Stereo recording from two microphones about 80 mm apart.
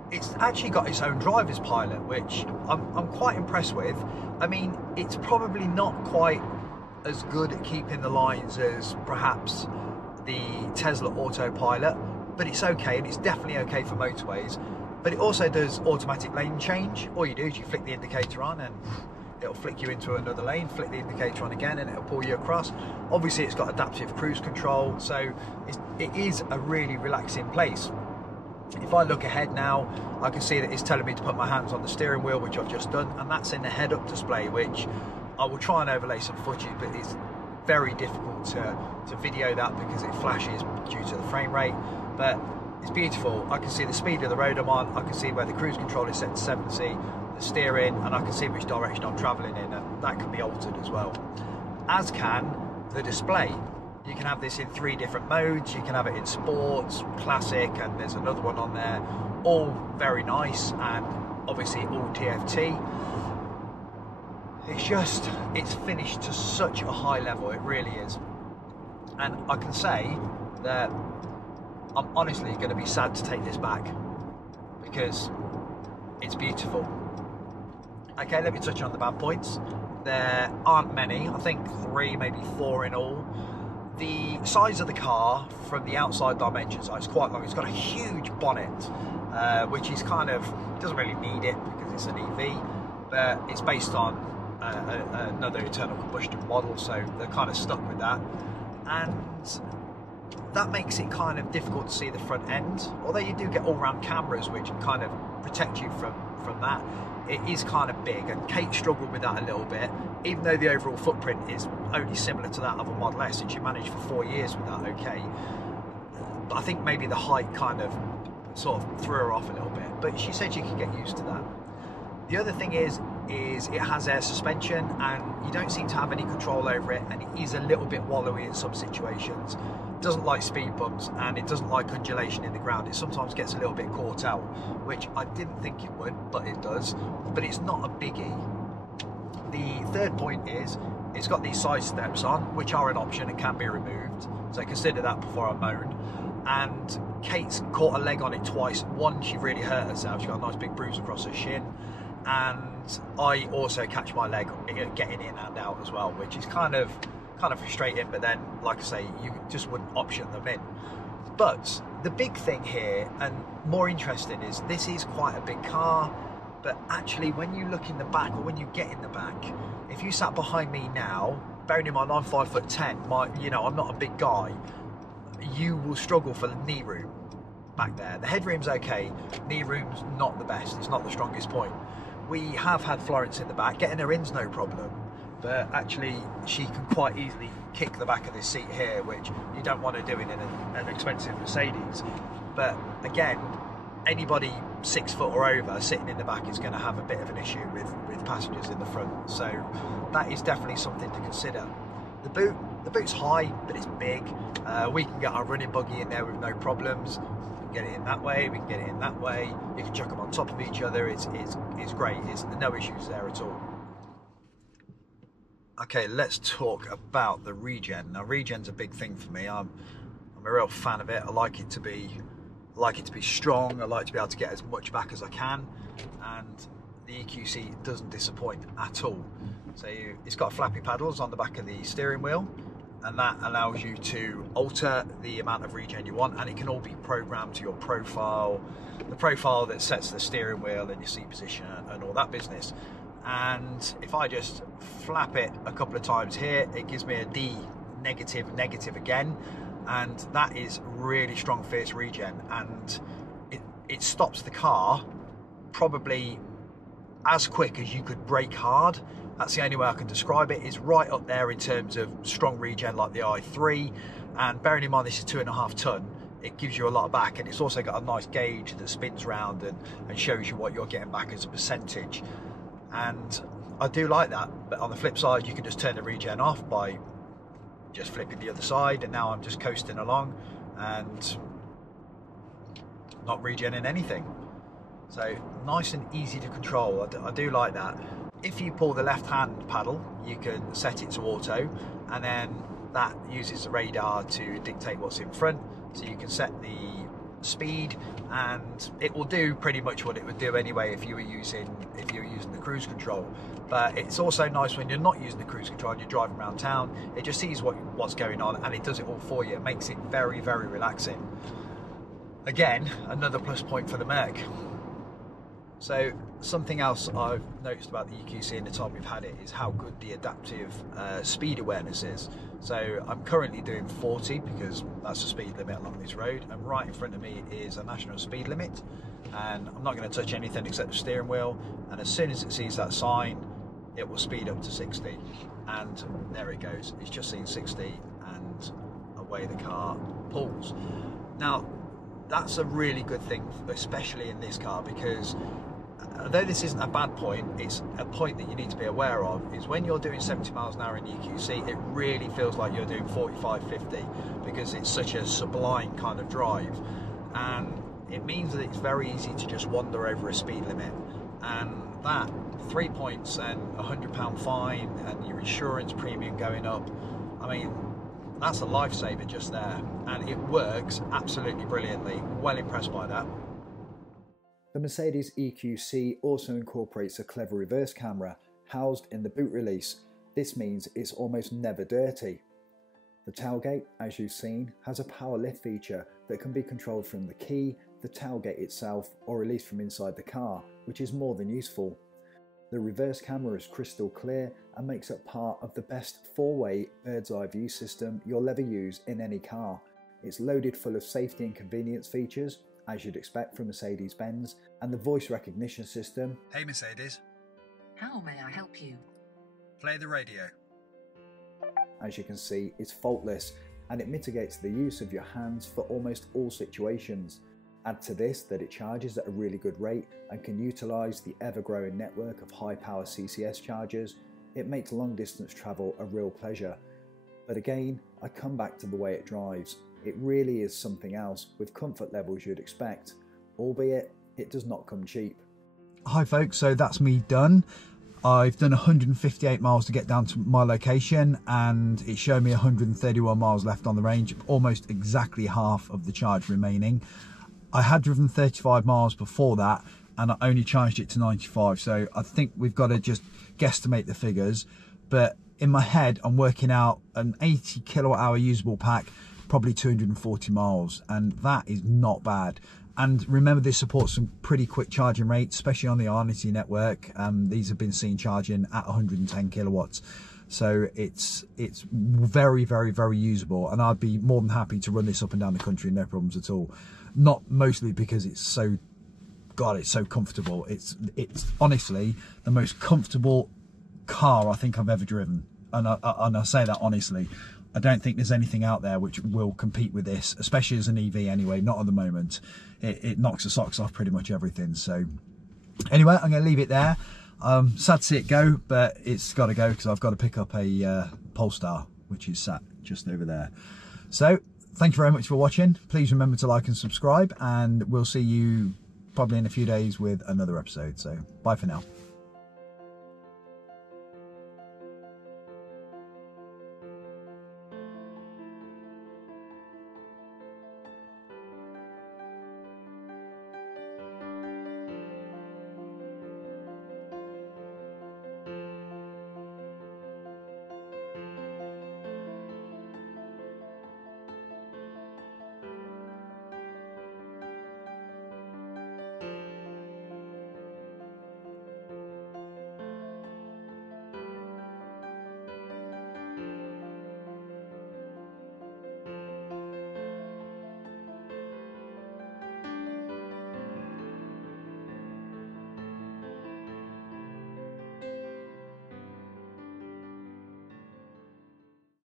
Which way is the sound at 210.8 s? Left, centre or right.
Centre.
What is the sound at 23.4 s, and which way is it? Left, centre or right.
Speech, centre.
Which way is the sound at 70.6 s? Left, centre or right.
Centre.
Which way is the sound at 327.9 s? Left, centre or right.
Centre.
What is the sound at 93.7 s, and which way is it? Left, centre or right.
Speech, centre.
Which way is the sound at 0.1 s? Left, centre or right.
Centre.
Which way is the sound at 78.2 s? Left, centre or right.
Centre.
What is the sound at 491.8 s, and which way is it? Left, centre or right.
Speech, centre.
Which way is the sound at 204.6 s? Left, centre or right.
Centre.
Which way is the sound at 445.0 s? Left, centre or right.
Centre.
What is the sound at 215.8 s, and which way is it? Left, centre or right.
Speech, centre.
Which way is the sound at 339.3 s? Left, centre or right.
Centre.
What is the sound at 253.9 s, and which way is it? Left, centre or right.
A man's voice, centre.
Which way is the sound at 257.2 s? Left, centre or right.
Centre.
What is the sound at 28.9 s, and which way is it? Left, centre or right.
Speech, centre.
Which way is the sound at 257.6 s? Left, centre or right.
Centre.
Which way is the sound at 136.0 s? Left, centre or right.
Centre.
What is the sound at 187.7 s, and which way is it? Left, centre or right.
Speech, centre.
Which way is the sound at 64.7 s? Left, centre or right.
Centre.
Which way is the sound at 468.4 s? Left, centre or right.
Centre.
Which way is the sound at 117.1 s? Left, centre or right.
Centre.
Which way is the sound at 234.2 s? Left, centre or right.
Centre.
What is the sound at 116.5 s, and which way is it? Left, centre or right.
Speech, centre.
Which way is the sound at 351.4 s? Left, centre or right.
Centre.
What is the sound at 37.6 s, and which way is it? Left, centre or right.
Speech, centre.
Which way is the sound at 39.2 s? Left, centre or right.
Centre.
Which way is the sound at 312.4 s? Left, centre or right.
Centre.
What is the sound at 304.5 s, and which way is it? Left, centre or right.
Speech, centre.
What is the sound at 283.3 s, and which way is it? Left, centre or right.
Speech, centre.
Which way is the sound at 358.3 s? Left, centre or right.
Centre.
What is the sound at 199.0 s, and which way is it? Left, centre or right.
Speech, centre.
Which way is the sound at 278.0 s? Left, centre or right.
Centre.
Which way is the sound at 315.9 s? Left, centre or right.
Centre.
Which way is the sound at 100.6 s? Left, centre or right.
Centre.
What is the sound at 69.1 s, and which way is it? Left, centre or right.
Speech, centre.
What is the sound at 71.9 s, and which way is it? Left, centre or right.
Speech, centre.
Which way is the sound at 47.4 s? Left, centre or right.
Centre.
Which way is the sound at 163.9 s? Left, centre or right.
Centre.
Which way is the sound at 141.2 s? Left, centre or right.
Centre.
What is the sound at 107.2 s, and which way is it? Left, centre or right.
Speech, centre.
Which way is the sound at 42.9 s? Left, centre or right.
Centre.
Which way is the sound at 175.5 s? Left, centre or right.
Centre.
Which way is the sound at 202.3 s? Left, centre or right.
Centre.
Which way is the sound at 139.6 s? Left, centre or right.
Centre.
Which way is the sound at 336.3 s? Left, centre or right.
Centre.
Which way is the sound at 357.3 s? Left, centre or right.
Centre.